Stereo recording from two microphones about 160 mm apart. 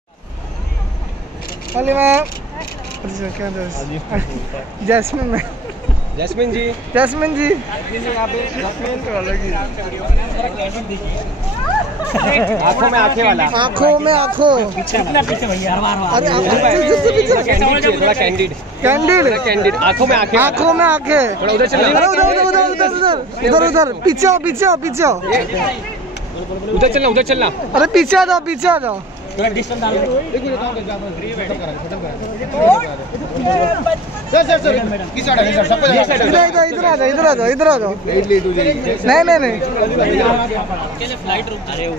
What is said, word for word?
jasmine में jasmine जी jasmine जी यहाँ पे जैस्मिन तो अलग ही आँखों में आँखें वाला आँखों में आँखों पीछे पीछे भैया अरे थोड़ा कैंडिड कैंडिड कैंडिड आँखों में आँखें आँखों में आँखें थोड़ा उधर चलो उधर उधर उधर उधर उधर उधर पीछे आओ पीछे आओ पीछे आओ उधर चलना उधर चलना अरे पीछे आ जाओ पीछे आ जाओ सर सर सर किस साइड है सर सबको इधर इधर इधर आ जाओ इधर आ जाओ इधर आ जाओ नहीं नहीं नहीं फ्लाइट रुक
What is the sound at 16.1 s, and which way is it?
Speech, 30° right (ahead or behind).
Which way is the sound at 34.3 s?
75° left (ahead or behind).